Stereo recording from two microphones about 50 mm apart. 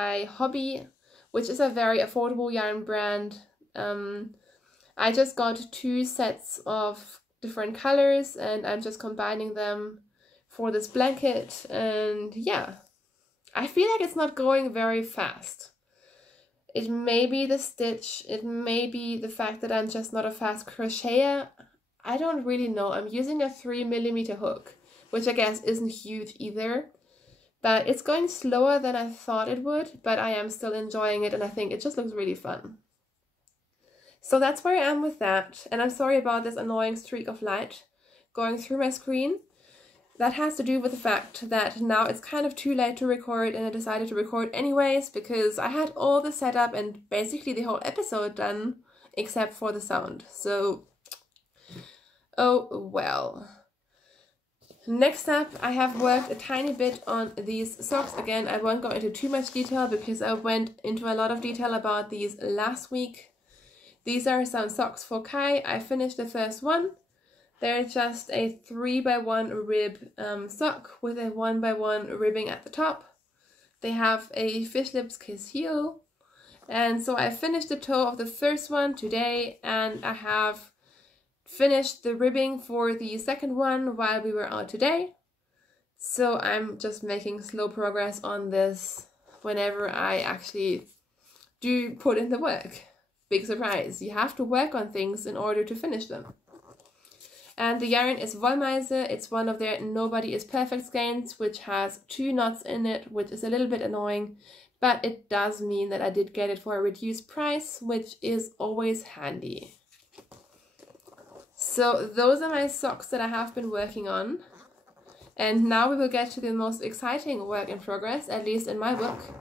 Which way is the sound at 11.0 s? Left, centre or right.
Left.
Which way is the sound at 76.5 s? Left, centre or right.
Centre.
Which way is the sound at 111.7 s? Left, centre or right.
Centre.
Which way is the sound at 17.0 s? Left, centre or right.
Left.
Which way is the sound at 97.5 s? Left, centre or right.
Centre.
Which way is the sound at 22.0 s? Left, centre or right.
Centre.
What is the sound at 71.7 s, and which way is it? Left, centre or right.
Speech, centre.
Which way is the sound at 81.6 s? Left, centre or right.
Centre.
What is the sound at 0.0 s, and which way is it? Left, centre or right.
Speech, centre.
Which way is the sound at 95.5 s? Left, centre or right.
Centre.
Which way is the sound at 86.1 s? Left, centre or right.
Centre.